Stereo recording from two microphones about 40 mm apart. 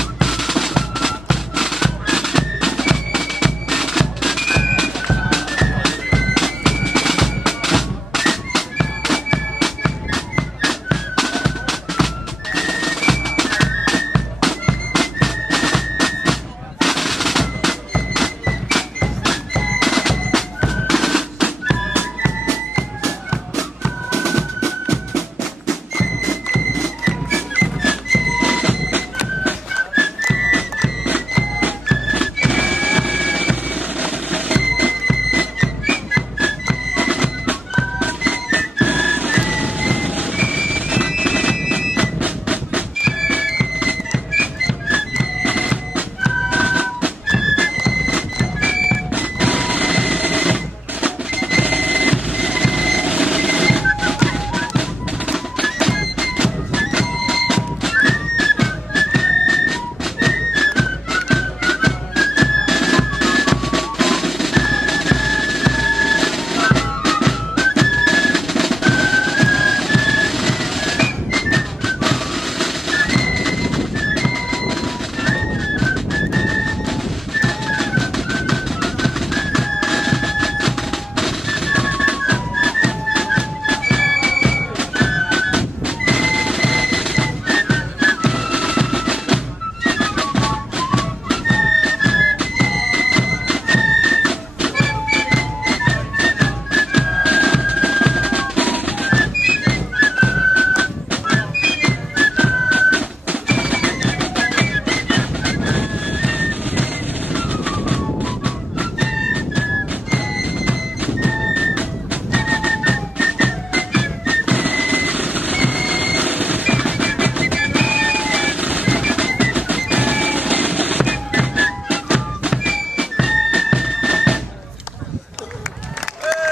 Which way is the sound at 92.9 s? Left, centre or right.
Centre.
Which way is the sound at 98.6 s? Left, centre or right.
Right.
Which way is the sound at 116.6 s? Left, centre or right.
Centre.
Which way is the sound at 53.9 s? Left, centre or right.
Centre.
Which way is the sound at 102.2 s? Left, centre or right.
Right.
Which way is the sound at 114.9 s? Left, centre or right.
Right.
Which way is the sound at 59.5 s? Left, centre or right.
Centre.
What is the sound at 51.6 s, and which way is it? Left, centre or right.
Music, right.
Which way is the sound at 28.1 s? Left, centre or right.
Centre.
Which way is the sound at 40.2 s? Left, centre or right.
Right.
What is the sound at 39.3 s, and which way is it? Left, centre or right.
Music, centre.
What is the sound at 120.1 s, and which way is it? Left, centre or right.
Music, right.